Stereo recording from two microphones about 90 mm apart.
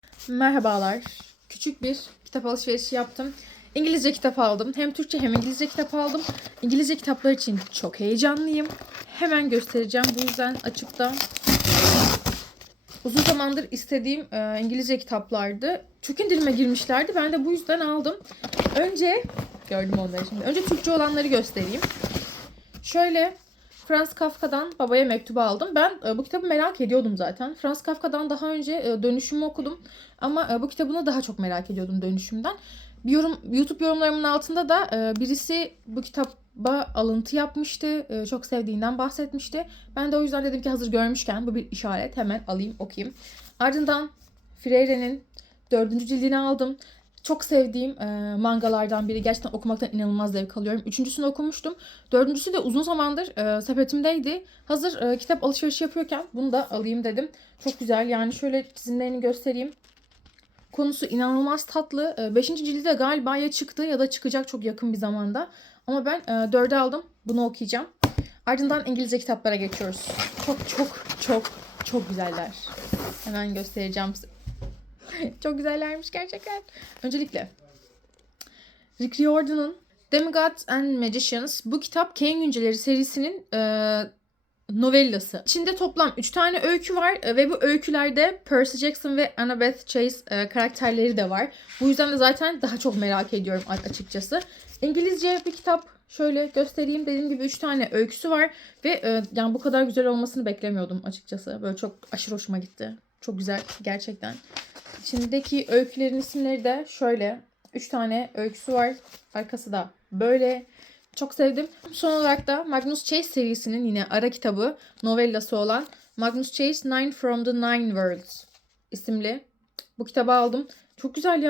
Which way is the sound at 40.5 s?
45° right (ahead or behind).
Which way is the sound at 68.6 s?
45° right (ahead or behind).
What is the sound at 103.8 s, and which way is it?
Speech, 40° right (ahead or behind).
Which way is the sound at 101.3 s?
50° right (ahead or behind).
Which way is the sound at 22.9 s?
40° right (ahead or behind).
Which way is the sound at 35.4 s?
45° right (ahead or behind).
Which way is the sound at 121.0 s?
50° right (ahead or behind).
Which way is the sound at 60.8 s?
50° right (ahead or behind).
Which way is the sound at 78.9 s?
50° right (ahead or behind).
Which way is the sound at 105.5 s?
40° right (ahead or behind).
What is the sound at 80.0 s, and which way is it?
Speech, 40° right (ahead or behind).